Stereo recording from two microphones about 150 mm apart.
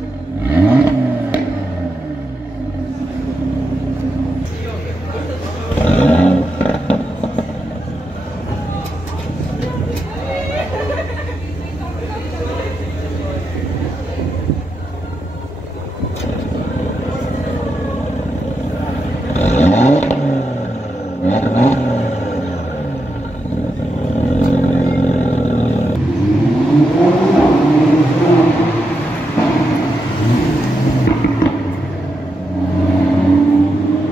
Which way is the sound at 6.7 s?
45° left (ahead or behind).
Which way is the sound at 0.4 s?
15° right (ahead or behind).